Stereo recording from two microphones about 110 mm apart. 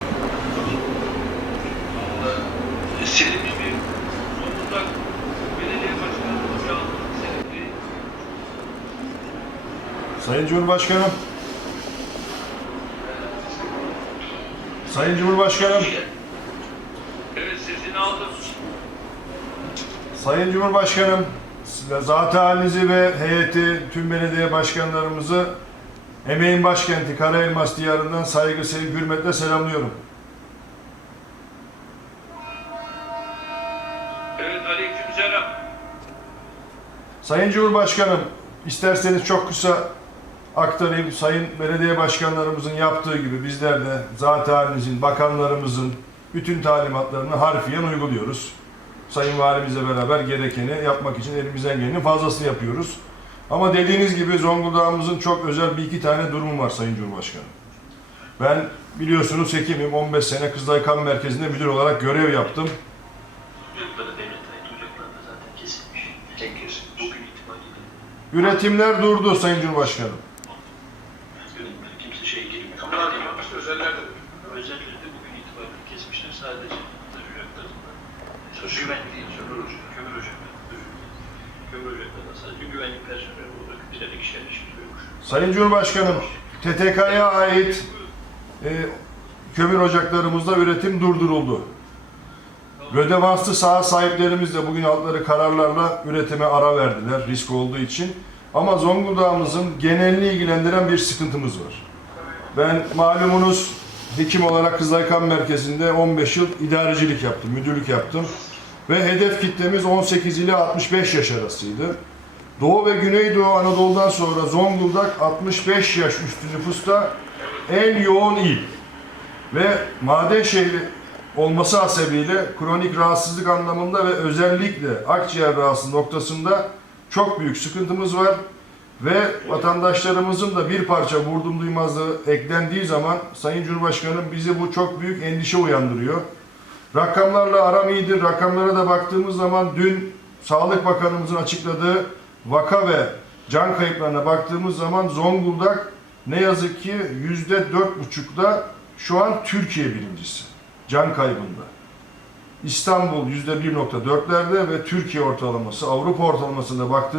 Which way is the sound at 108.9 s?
30° left (ahead or behind).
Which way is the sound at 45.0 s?
15° left (ahead or behind).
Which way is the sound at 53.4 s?
15° left (ahead or behind).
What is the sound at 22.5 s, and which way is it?
A man's voice, 15° left (ahead or behind).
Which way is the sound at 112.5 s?
25° left (ahead or behind).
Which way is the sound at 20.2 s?
15° left (ahead or behind).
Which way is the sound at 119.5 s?
15° left (ahead or behind).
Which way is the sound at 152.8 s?
10° left (ahead or behind).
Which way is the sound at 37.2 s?
15° left (ahead or behind).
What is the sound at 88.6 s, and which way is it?
A man's voice, 5° left (ahead or behind).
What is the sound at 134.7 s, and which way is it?
A man's voice, 10° left (ahead or behind).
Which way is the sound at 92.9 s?
10° left (ahead or behind).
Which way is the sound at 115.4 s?
20° left (ahead or behind).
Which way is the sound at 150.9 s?
15° left (ahead or behind).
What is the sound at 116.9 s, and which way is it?
A man's voice, 15° left (ahead or behind).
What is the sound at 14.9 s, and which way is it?
A man's voice, 15° left (ahead or behind).